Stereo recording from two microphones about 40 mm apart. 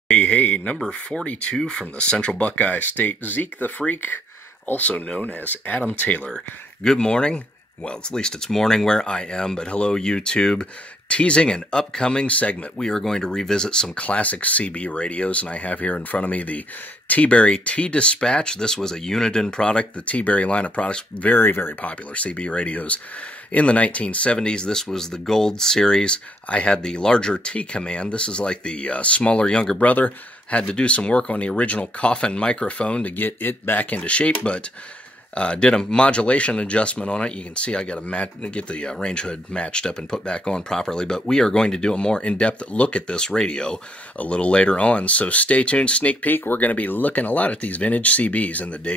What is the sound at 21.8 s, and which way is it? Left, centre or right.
Speech, left.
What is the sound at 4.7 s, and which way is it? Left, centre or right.
Speech, left.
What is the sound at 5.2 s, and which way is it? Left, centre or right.
Speech, left.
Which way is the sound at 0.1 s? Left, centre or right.
Left.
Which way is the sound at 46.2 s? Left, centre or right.
Left.